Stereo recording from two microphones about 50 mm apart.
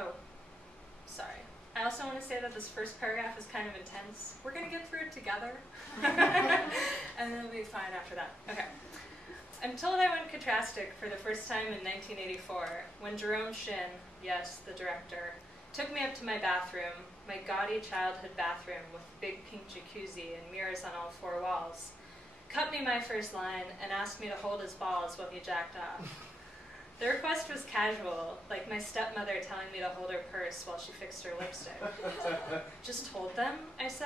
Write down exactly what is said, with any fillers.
Oh, sorry. I also want to say that this first paragraph is kind of intense. We're going to get through it together, and then it'll be fine after that. Okay. I'm told I went Katrastic for the first time in nineteen eighty-four, when Jerome Shin, yes, the director, took me up to my bathroom, my gaudy childhood bathroom with big pink jacuzzi and mirrors on all four walls, cut me my first line, and asked me to hold his balls while he jacked off. The request was casual, like my stepmother telling me to hold her purse while she fixed her lipstick. Just hold them, I said.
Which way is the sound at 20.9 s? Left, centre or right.
Centre.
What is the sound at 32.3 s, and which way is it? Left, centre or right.
A man's voice, centre.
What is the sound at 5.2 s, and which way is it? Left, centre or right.
A woman's voice, centre.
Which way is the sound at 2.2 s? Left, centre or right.
Centre.